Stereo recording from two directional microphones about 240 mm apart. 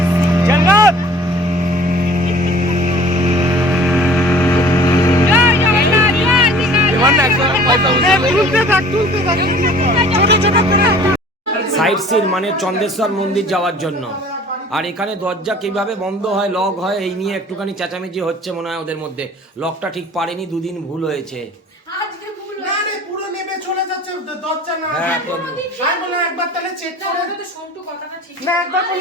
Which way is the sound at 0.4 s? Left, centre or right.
Centre.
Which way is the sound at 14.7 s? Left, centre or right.
Centre.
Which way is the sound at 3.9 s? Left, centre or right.
Centre.